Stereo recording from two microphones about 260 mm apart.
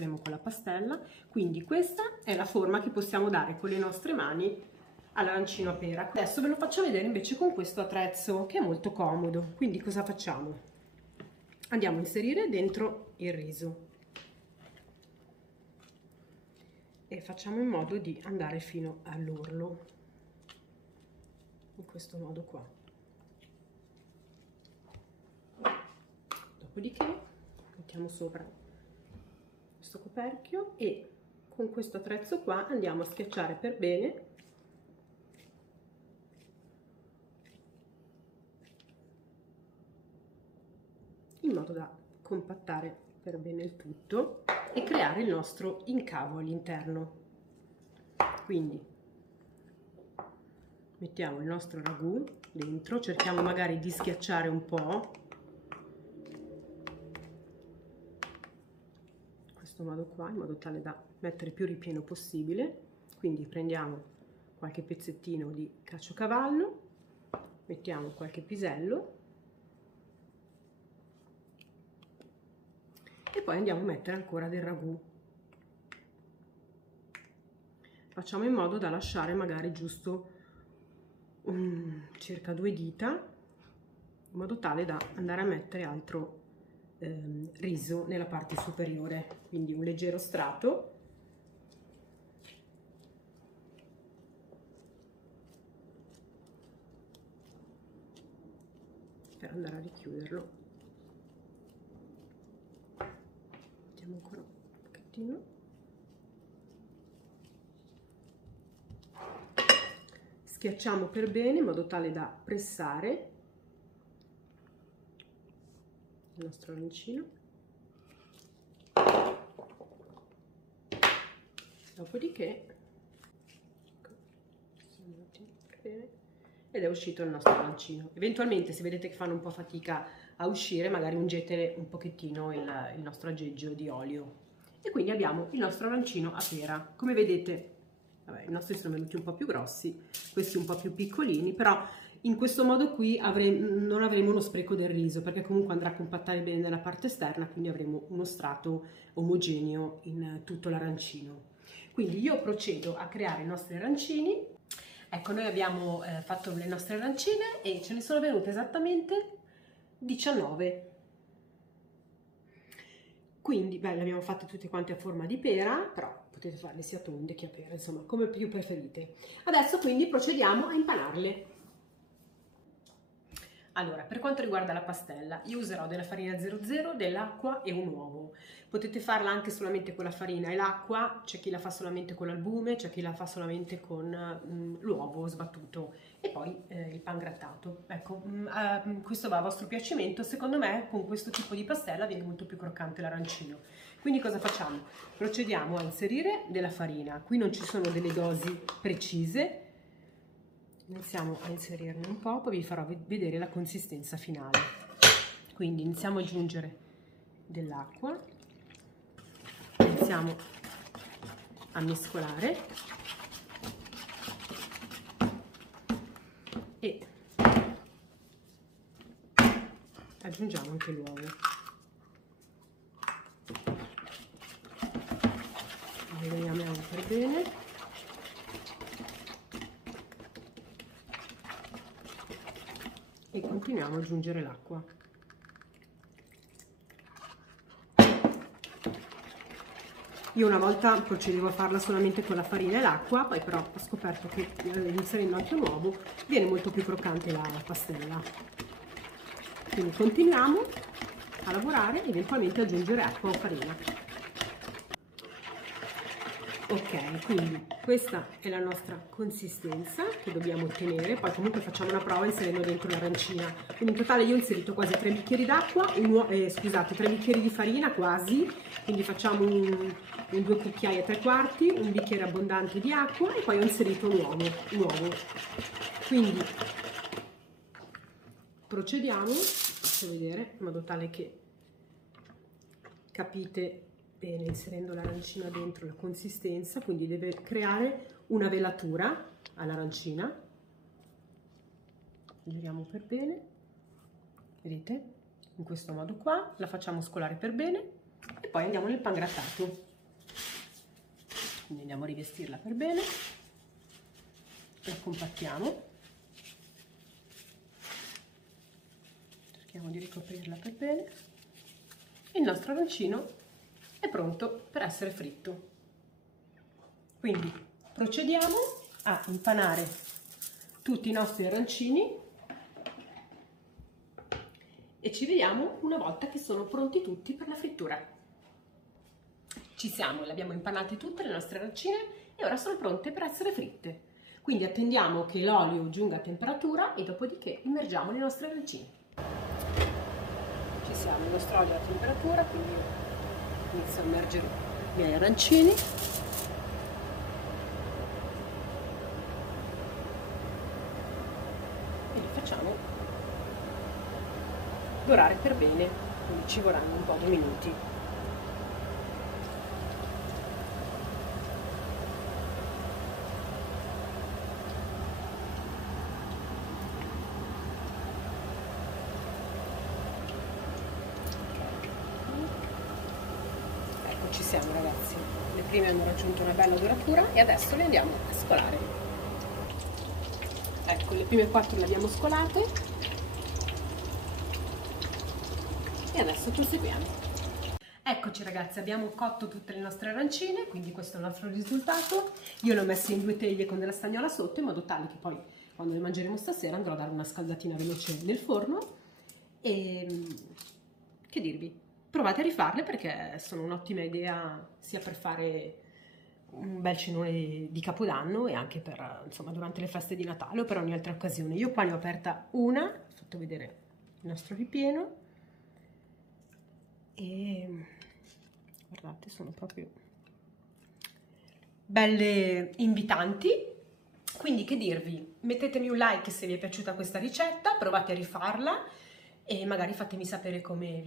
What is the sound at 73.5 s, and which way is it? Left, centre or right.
Speech, centre.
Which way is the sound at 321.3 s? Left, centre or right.
Centre.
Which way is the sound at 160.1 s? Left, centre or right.
Centre.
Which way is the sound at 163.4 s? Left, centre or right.
Centre.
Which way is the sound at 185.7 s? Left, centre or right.
Centre.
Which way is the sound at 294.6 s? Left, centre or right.
Centre.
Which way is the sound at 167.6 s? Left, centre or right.
Centre.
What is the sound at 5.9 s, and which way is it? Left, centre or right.
Speech, centre.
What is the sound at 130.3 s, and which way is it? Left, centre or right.
Speech, centre.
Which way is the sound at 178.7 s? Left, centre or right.
Centre.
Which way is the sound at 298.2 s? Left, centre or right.
Centre.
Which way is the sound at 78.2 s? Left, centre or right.
Centre.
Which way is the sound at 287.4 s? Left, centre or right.
Centre.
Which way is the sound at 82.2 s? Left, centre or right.
Centre.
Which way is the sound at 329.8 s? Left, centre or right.
Centre.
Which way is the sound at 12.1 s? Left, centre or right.
Centre.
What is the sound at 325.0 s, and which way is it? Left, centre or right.
A woman's voice, left.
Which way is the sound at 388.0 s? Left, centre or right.
Centre.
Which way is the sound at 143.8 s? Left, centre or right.
Centre.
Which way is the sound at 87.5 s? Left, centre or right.
Centre.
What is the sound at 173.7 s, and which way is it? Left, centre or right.
A woman's voice, centre.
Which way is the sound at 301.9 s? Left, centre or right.
Centre.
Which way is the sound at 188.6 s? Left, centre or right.
Centre.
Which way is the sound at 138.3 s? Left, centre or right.
Centre.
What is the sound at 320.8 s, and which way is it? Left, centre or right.
A woman's voice, centre.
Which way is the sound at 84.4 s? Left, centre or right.
Centre.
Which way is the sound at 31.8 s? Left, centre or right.
Centre.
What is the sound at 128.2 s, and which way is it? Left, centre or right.
Speech, centre.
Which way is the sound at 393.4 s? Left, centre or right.
Centre.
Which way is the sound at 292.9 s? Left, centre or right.
Centre.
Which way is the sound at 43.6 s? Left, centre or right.
Centre.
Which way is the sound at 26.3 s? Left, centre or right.
Centre.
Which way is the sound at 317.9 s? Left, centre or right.
Right.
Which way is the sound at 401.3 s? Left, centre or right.
Centre.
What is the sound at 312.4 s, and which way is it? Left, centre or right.
A woman's voice, centre.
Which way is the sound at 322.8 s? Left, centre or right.
Left.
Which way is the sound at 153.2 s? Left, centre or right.
Centre.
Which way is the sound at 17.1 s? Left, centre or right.
Centre.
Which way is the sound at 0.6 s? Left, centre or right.
Centre.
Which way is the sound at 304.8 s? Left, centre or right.
Centre.